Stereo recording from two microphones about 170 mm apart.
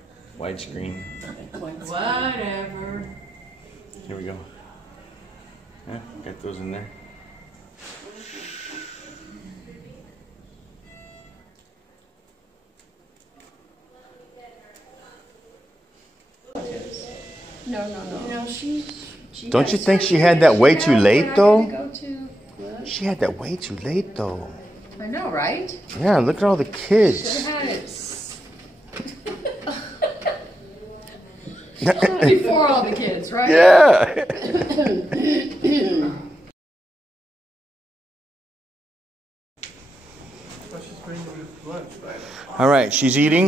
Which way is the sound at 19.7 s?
Centre (ahead or behind).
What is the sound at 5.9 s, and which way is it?
A man's voice, 40° left (ahead or behind).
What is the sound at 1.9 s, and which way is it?
Speech, 30° right (ahead or behind).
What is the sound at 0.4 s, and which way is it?
A man's voice, 35° left (ahead or behind).